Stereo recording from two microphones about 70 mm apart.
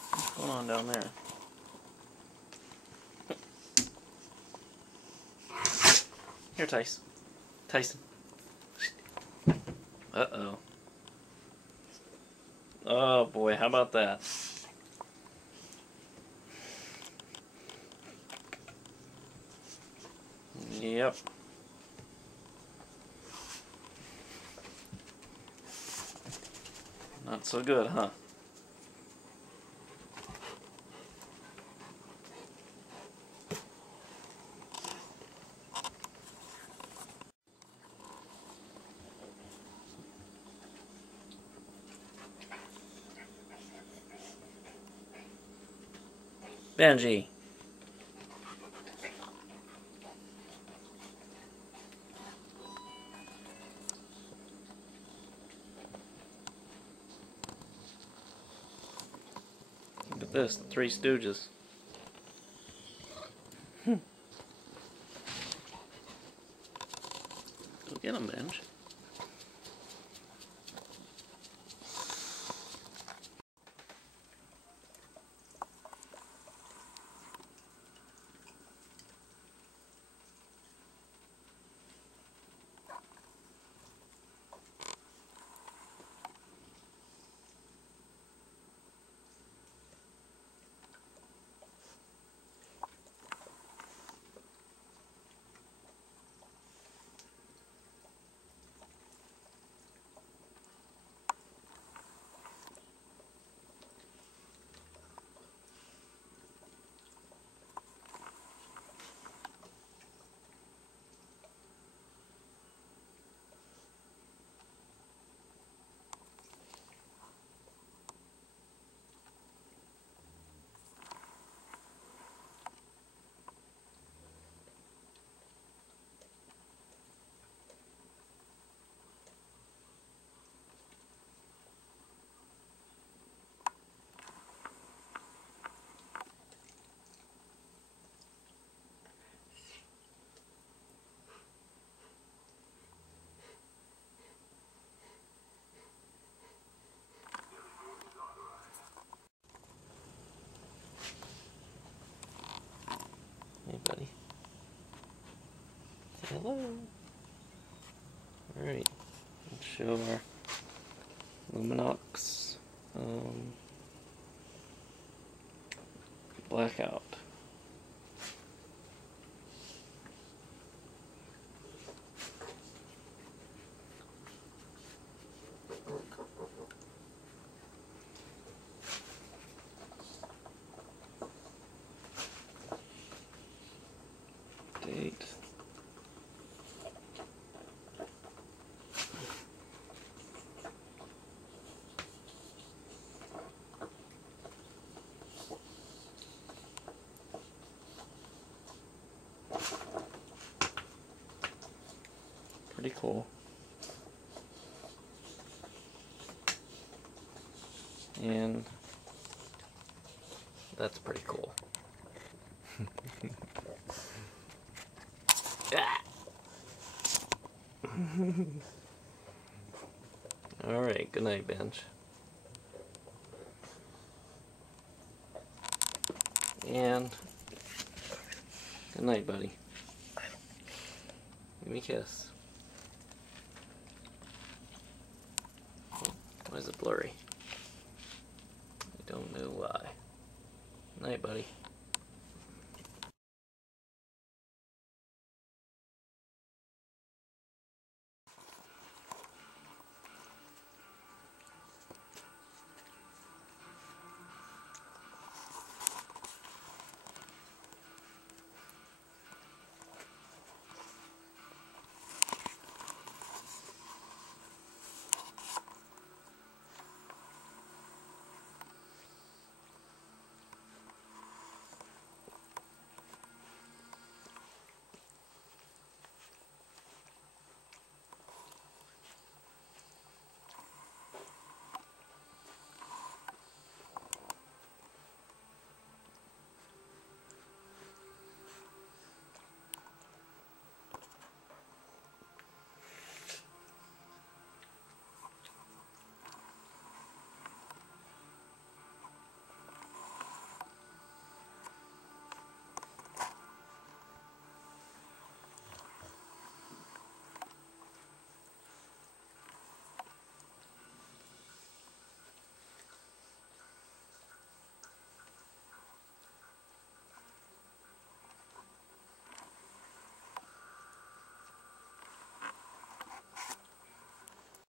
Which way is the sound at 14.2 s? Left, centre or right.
Centre.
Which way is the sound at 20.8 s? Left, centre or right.
Centre.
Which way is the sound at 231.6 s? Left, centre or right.
Centre.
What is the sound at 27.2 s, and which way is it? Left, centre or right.
Speech, centre.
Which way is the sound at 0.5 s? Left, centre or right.
Centre.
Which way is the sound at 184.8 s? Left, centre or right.
Centre.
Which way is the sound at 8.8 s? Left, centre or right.
Centre.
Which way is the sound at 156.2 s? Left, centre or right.
Centre.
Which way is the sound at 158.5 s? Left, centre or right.
Centre.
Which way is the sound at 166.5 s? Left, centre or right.
Centre.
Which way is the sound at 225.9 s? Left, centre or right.
Centre.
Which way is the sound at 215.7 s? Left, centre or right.
Centre.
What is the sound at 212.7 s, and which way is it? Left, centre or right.
Speech, centre.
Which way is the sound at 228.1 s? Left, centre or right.
Centre.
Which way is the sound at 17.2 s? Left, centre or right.
Left.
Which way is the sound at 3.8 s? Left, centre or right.
Centre.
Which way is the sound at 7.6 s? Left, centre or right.
Centre.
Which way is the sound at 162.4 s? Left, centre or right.
Centre.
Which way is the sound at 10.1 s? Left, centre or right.
Centre.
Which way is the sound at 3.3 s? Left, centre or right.
Centre.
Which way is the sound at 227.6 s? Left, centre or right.
Centre.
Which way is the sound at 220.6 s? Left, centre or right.
Centre.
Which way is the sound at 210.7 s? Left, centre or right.
Centre.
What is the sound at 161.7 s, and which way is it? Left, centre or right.
Speech, centre.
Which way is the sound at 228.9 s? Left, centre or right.
Centre.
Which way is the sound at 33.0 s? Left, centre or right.
Centre.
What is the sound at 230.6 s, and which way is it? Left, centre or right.
Boat, centre.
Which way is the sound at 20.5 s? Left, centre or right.
Centre.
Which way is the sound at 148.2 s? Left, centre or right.
Right.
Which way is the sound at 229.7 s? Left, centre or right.
Centre.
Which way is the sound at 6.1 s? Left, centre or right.
Centre.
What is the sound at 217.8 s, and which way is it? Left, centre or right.
Speech, centre.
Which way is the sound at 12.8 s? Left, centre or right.
Centre.